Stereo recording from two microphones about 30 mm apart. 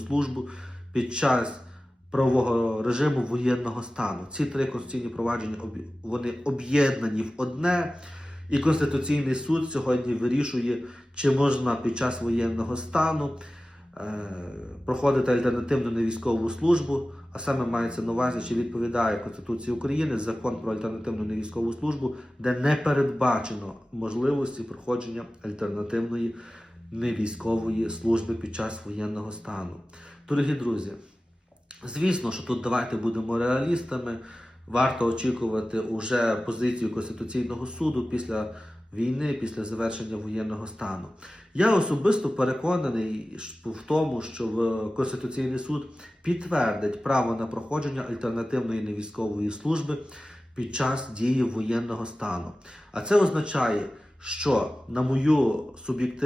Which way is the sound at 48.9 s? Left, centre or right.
Right.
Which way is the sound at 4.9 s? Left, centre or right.
Centre.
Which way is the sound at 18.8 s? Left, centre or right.
Right.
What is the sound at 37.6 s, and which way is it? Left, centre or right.
A man's voice, right.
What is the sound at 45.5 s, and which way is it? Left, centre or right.
A man's voice, right.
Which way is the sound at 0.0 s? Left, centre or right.
Right.